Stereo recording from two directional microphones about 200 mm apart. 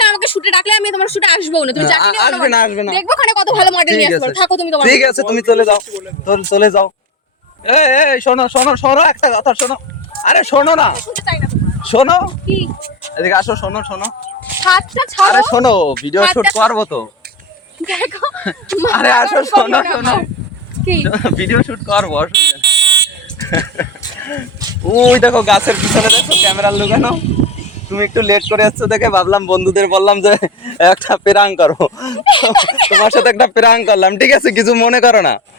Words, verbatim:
একটা আমাকে শুটে ডাকলে আমি তোমার শুটে আসবো না, তুমি জানি না আসবে না আসবে না, দেখবো ওখানে কত ভালো মডেল নিয়ে আসবে, থাকো তুমি তোমার। ঠিক আছে তুমি চলে যাও, চল চলে যাও। এই এই শোনো শোনো শোনো একটা কথা শোনো, আরে শোনো না, শুনতে চাই না তোমার, শোনো কি এদিকে আসো, শোনো শোনো হাতটা ছাড়ো, আরে শোনো ভিডিও শুট করব তো, দেখো আরে আসো শোনো শোনো কি ভিডিও শুট করব, ওই দেখো গাছের পিছনে দেখো ক্যামেরা লাগানো, তুমি একটু লেট করে আসছো দেখে ভাবলাম বন্ধুদের বললাম যে একটা প্র্যাঙ্ক করব, তোমার সাথে একটা প্র্যাঙ্ক করলাম, ঠিক আছে কিছু মনে করো না।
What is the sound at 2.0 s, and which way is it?
Speech, 55° left (ahead or behind).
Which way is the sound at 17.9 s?
5° left (ahead or behind).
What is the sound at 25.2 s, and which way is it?
Speech, 5° left (ahead or behind).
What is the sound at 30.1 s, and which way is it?
Speech, 30° left (ahead or behind).